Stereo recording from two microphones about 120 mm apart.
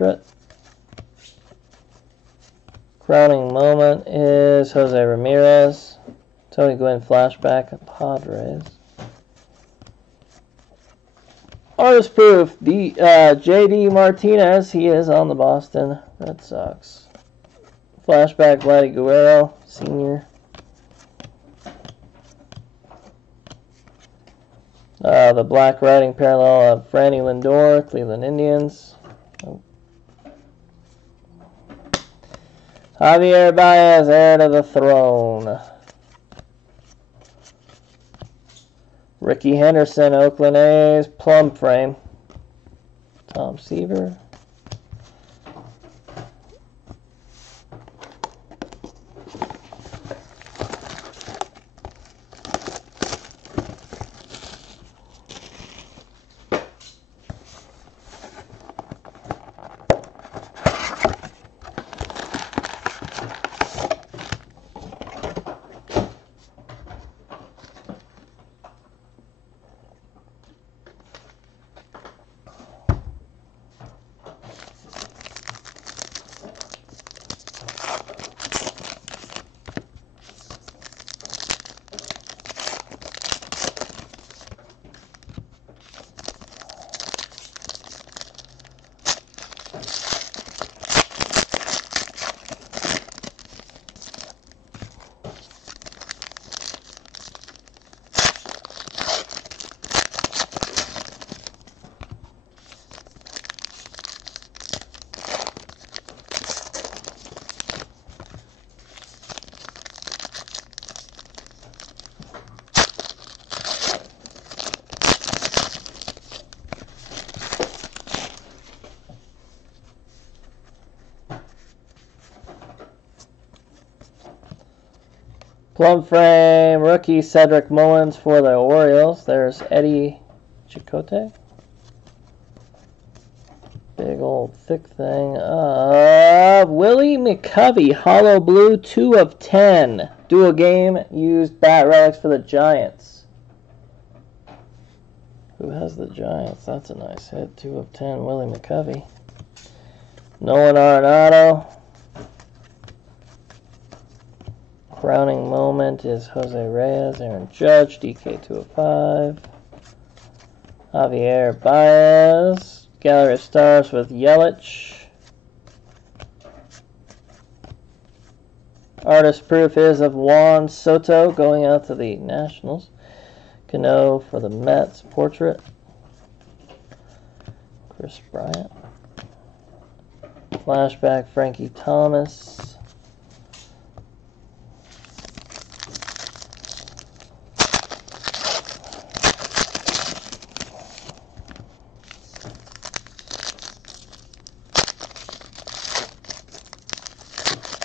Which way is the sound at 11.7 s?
Centre (ahead or behind).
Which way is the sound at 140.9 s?
25° right (ahead or behind).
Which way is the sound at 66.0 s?
Centre (ahead or behind).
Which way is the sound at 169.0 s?
Centre (ahead or behind).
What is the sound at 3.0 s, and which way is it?
Speech, centre (ahead or behind).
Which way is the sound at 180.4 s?
Centre (ahead or behind).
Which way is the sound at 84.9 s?
25° left (ahead or behind).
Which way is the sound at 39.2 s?
Centre (ahead or behind).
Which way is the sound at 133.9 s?
5° left (ahead or behind).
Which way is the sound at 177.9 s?
Centre (ahead or behind).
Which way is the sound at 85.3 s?
Centre (ahead or behind).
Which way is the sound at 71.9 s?
Centre (ahead or behind).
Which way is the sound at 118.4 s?
Centre (ahead or behind).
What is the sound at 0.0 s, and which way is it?
Shuffling cards, centre (ahead or behind).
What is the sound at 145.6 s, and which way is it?
Speech, centre (ahead or behind).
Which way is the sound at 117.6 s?
25° left (ahead or behind).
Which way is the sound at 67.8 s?
30° right (ahead or behind).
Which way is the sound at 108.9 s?
Centre (ahead or behind).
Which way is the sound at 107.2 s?
Centre (ahead or behind).